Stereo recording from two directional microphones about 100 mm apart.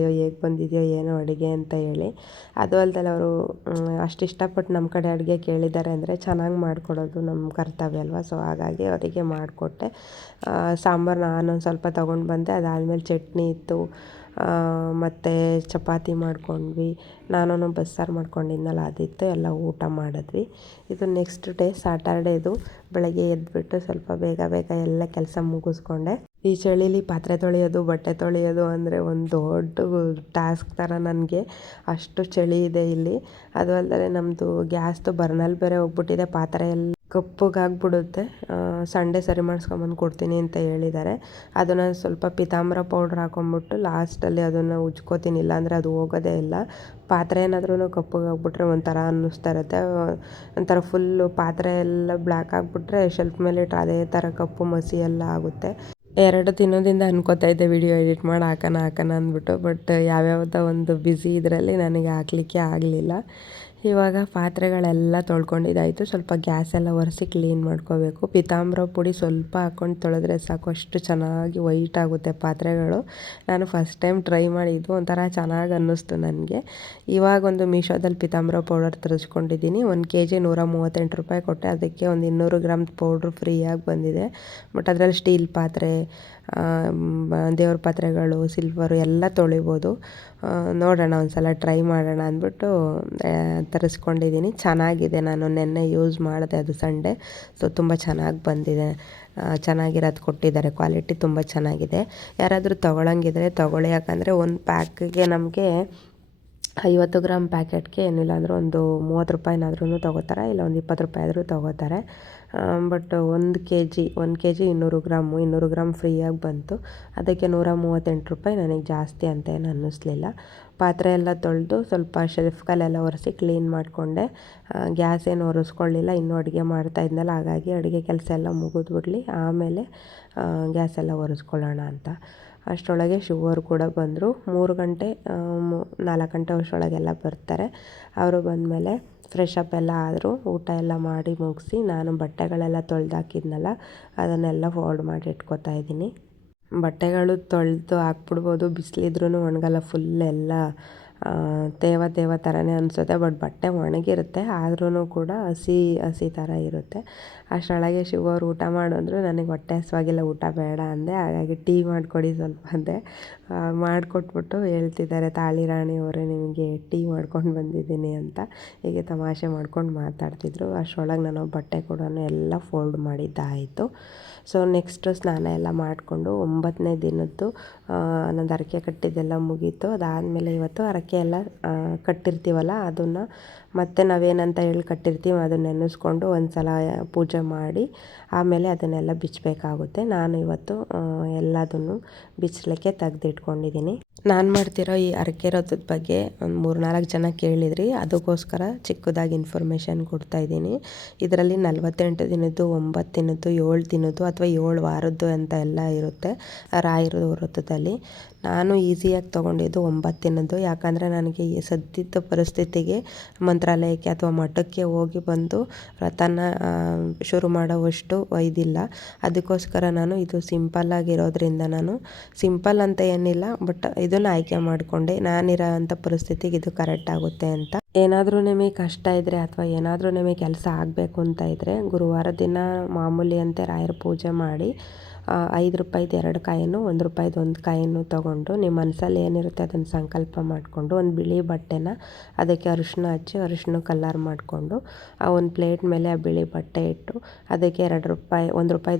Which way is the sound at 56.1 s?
65° left (ahead or behind).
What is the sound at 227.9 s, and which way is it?
Speech, 60° left (ahead or behind).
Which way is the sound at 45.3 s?
40° left (ahead or behind).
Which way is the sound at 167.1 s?
25° left (ahead or behind).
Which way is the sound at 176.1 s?
20° left (ahead or behind).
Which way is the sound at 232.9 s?
20° left (ahead or behind).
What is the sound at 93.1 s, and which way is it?
A woman's voice, 45° left (ahead or behind).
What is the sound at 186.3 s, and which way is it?
A woman's voice, 40° left (ahead or behind).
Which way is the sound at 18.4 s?
50° left (ahead or behind).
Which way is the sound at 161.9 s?
35° left (ahead or behind).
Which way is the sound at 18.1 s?
30° left (ahead or behind).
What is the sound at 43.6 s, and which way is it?
Speech, 40° left (ahead or behind).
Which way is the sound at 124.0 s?
30° left (ahead or behind).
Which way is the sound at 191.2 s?
50° left (ahead or behind).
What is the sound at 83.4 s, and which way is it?
A woman's voice, 45° left (ahead or behind).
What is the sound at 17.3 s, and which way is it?
Speech, 45° left (ahead or behind).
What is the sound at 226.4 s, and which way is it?
Speech, 35° left (ahead or behind).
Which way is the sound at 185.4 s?
20° left (ahead or behind).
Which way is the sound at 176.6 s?
45° left (ahead or behind).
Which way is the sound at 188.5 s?
50° left (ahead or behind).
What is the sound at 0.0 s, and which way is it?
Speech, 50° left (ahead or behind).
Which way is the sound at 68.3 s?
50° left (ahead or behind).